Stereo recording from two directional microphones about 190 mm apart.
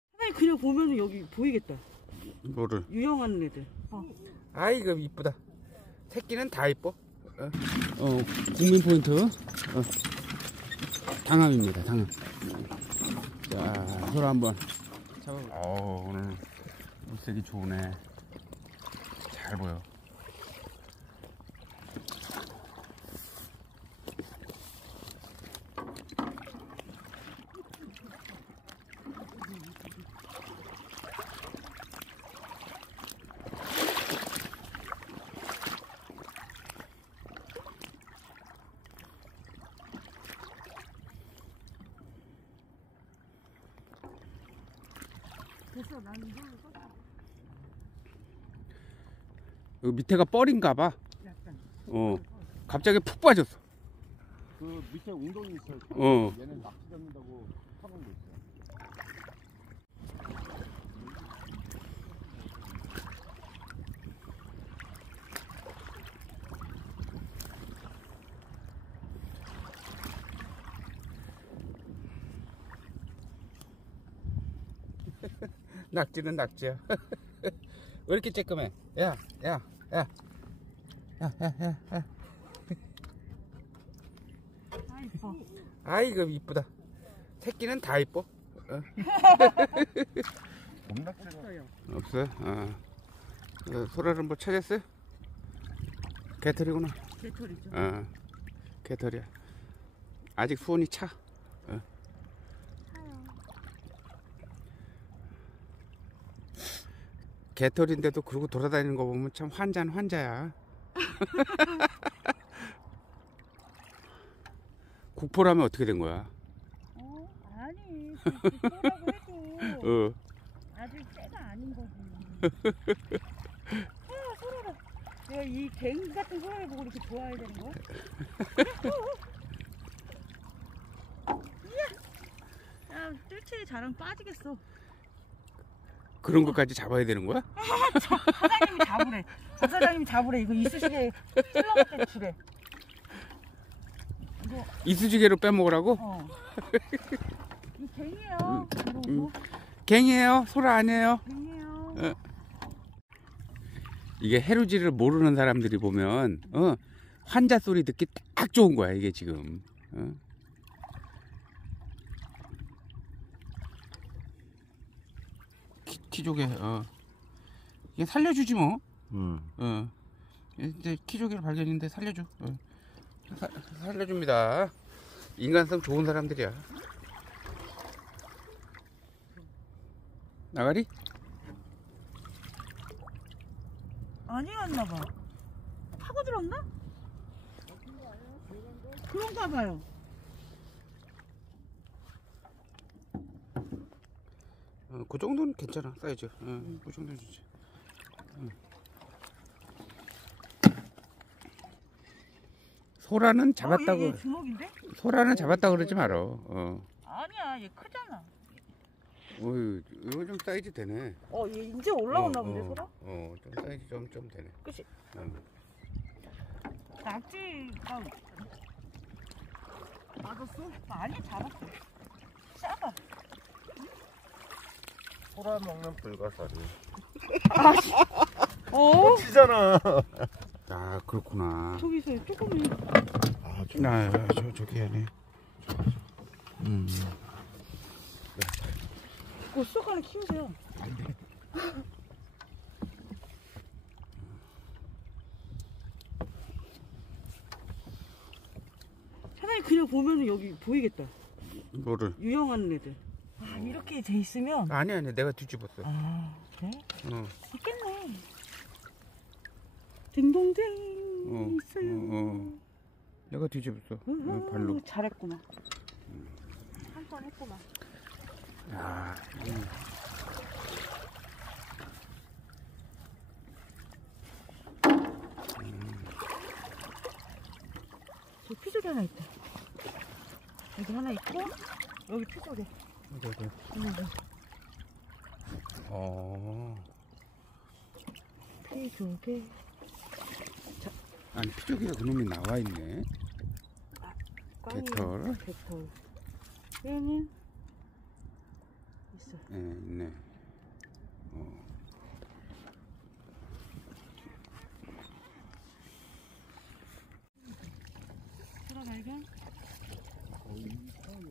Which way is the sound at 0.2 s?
45° left (ahead or behind).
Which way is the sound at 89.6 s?
5° right (ahead or behind).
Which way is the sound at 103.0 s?
20° right (ahead or behind).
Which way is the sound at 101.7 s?
10° right (ahead or behind).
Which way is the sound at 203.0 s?
5° right (ahead or behind).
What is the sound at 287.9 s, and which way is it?
Boat, 45° right (ahead or behind).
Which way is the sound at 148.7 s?
15° right (ahead or behind).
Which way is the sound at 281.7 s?
10° right (ahead or behind).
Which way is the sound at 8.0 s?
30° right (ahead or behind).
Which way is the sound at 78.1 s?
30° right (ahead or behind).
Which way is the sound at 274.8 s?
10° right (ahead or behind).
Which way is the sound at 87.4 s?
5° right (ahead or behind).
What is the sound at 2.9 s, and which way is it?
Speech, 45° left (ahead or behind).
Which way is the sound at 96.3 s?
10° left (ahead or behind).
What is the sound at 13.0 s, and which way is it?
Vehicle, 10° right (ahead or behind).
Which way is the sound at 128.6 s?
5° right (ahead or behind).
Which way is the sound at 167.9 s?
Centre (ahead or behind).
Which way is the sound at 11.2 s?
30° right (ahead or behind).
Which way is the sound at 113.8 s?
10° right (ahead or behind).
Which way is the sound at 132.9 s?
Centre (ahead or behind).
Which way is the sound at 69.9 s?
15° right (ahead or behind).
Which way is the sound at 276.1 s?
10° right (ahead or behind).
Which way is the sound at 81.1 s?
20° right (ahead or behind).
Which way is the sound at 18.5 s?
50° left (ahead or behind).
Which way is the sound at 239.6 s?
30° left (ahead or behind).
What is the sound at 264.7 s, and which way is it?
Speech, 35° left (ahead or behind).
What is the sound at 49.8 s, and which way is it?
Speech, centre (ahead or behind).